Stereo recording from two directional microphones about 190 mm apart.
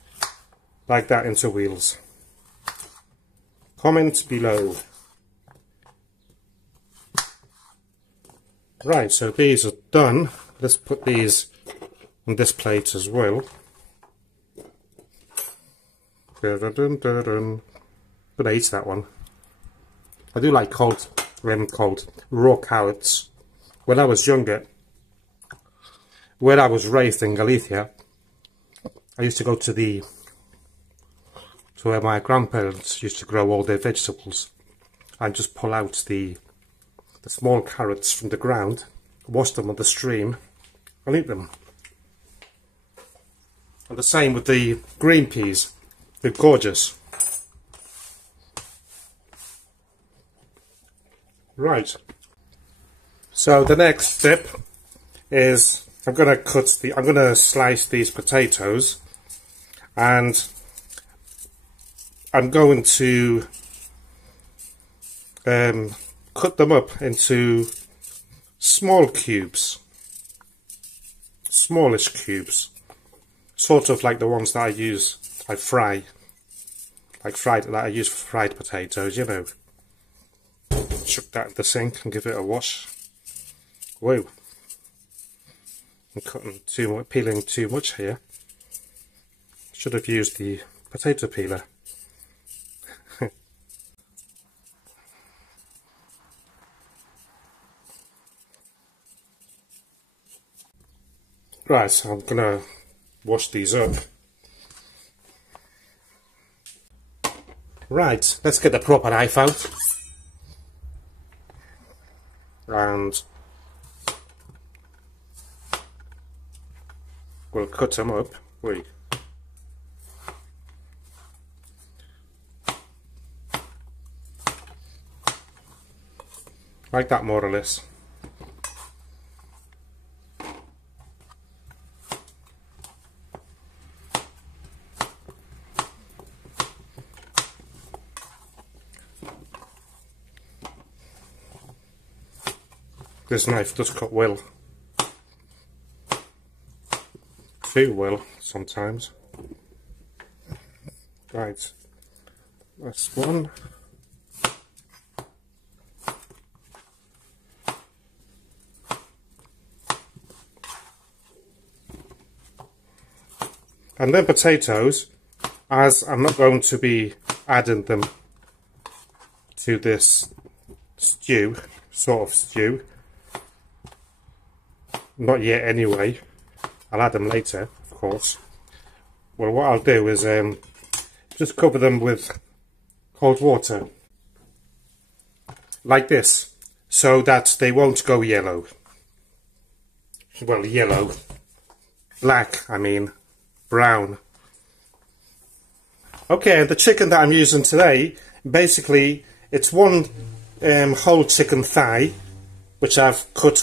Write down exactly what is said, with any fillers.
like that into wheels. Comment below. Right, so these are done. Let's put these on this plate as well. Dun, dun, dun, dun. Gonna eat that one. I do like cold, when cold, raw carrots. When I was younger, where I was raised in Galicia, I used to go to the to where my grandparents used to grow all their vegetables and just pull out the the small carrots from the ground, wash them on the stream and eat them. And the same with the green peas. They're gorgeous. Right. So the next step is I'm going to cut the, I'm going to slice these potatoes, and I'm going to um, cut them up into small cubes, smallish cubes, sort of like the ones that I use, I fry, like fried, that I use for fried potatoes, you know. Chuck that in the sink and give it a wash. Whoa. I'm cutting too much, peeling too much here. Should have used the potato peeler. Right, so I'm gonna wash these up. Right, let's get the proper knife out. And we'll cut them up. Wait. Like that, more or less. This knife does cut well. Too well sometimes. Right, that's one. And then potatoes, as I'm not going to be adding them to this stew, sort of stew. Not yet anyway, I'll add them later, of course. Well, what I'll do is um, just cover them with cold water, like this, so that they won't go yellow. Well, yellow, black, I mean, brown. Okay, the chicken that I'm using today, basically, it's one um, whole chicken thigh, which I've cut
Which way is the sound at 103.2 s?
40° right (ahead or behind).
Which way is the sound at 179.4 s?
10° right (ahead or behind).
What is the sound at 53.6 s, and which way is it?
Speech, 5° right (ahead or behind).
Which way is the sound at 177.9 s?
10° right (ahead or behind).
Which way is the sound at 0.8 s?
15° left (ahead or behind).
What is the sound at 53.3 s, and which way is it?
Speech, 20° right (ahead or behind).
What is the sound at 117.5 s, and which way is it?
Speech, 5° left (ahead or behind).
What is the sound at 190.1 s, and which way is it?
Speech, 50° right (ahead or behind).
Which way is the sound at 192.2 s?
15° right (ahead or behind).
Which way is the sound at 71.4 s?
10° right (ahead or behind).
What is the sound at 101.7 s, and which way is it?
Speech, 20° left (ahead or behind).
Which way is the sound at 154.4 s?
Centre (ahead or behind).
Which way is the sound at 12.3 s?
45° left (ahead or behind).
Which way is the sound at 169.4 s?
15° left (ahead or behind).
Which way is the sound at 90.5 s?
10° left (ahead or behind).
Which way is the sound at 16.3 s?
20° left (ahead or behind).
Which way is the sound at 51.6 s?
40° right (ahead or behind).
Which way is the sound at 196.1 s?
5° right (ahead or behind).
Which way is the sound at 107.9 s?
35° right (ahead or behind).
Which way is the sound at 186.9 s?
Centre (ahead or behind).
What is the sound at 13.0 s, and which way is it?
Speech, 15° left (ahead or behind).